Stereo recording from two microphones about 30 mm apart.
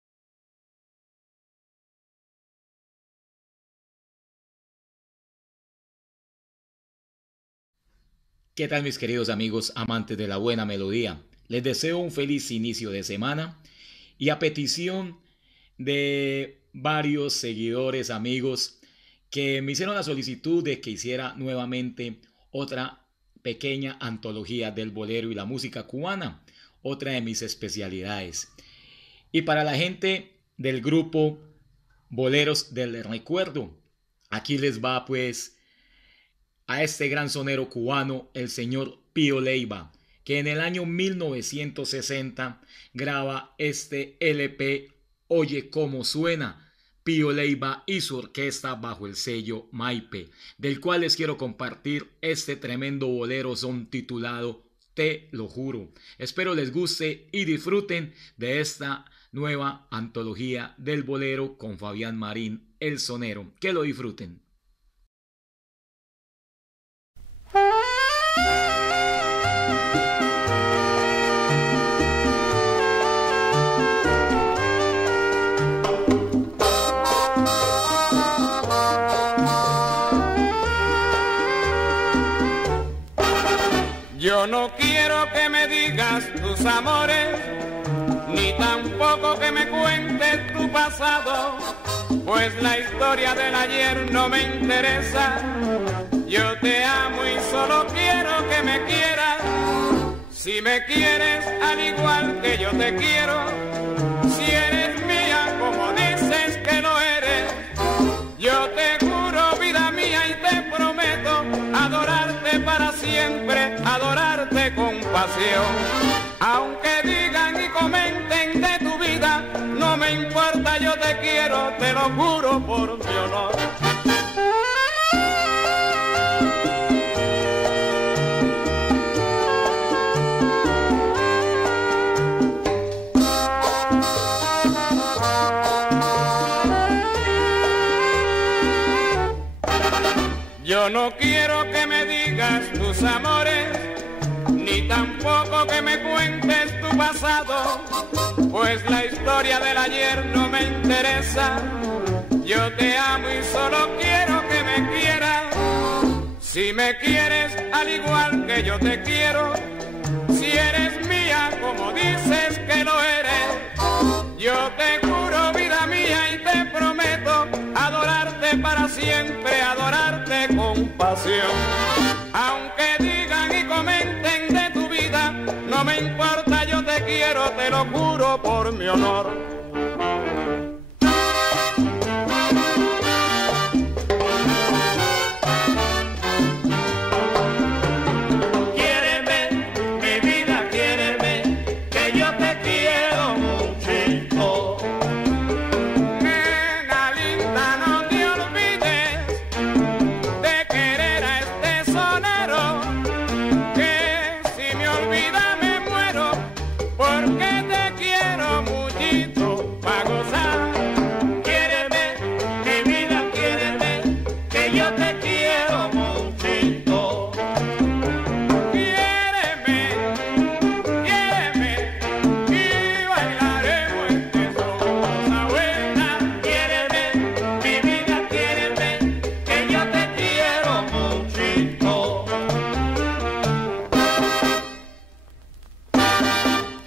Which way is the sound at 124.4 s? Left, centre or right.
Left.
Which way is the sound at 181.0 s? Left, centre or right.
Left.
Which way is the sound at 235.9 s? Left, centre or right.
Left.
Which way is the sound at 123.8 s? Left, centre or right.
Left.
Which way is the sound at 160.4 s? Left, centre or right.
Left.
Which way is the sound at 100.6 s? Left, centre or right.
Left.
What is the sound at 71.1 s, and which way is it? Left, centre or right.
Music, left.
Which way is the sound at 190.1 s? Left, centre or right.
Left.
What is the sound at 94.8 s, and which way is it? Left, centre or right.
Music, left.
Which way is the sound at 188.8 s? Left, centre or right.
Left.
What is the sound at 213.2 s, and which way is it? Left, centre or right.
Music, left.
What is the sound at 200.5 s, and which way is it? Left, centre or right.
Music, left.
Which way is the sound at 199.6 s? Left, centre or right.
Left.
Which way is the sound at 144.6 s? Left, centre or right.
Left.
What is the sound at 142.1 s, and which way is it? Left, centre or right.
Music, left.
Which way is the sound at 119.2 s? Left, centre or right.
Left.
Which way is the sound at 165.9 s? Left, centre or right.
Left.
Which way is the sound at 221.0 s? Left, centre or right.
Left.